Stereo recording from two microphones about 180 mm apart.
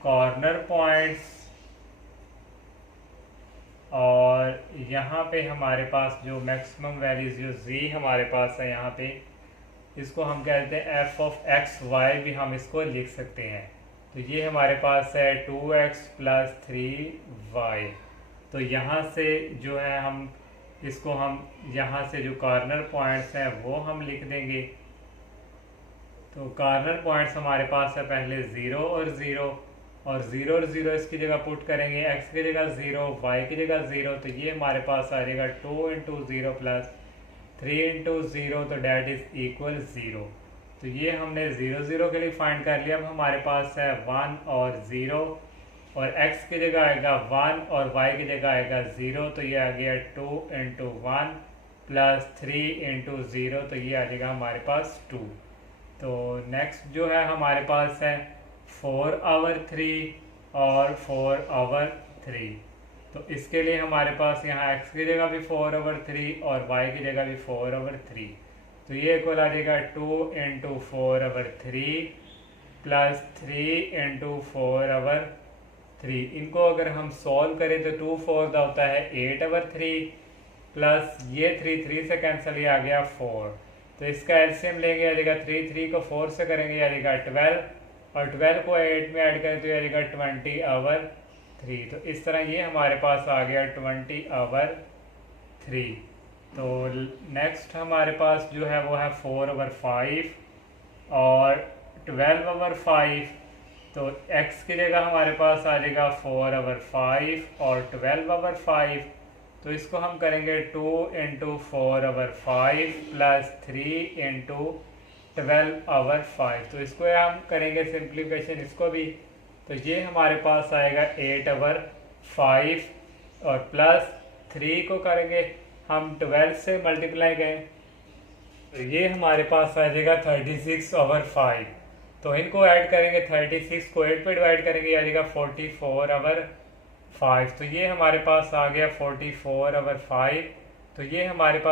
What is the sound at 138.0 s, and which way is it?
A man's voice, 30° left (ahead or behind).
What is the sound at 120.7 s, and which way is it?
A man's voice, 30° left (ahead or behind).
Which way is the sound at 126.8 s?
45° left (ahead or behind).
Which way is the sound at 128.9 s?
45° left (ahead or behind).